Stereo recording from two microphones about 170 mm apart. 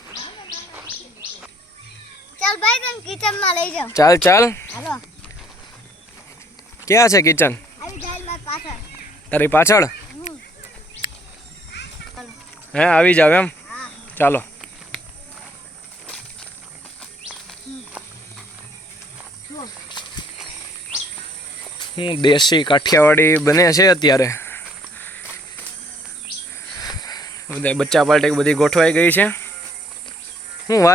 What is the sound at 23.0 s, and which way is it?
Speech, 15° left (ahead or behind).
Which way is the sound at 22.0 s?
30° left (ahead or behind).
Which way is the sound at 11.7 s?
90° left.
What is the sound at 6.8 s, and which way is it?
Speech, 15° left (ahead or behind).